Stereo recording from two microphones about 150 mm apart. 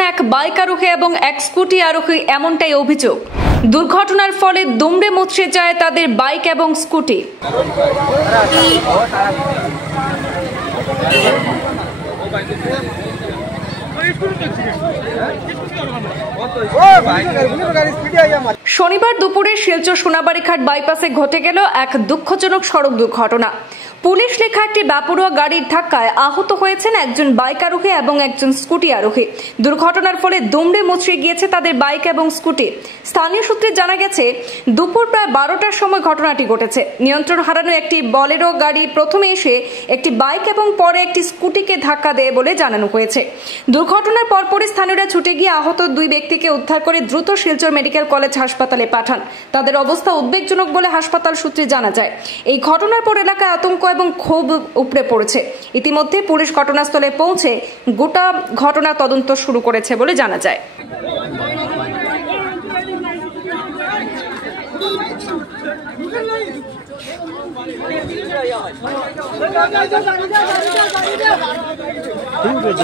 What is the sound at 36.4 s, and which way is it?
A woman's voice, 25° right (ahead or behind).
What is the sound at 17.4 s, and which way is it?
Speech, 10° left (ahead or behind).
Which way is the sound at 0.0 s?
Centre (ahead or behind).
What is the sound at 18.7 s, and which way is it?
A woman's voice, 15° right (ahead or behind).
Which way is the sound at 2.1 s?
10° right (ahead or behind).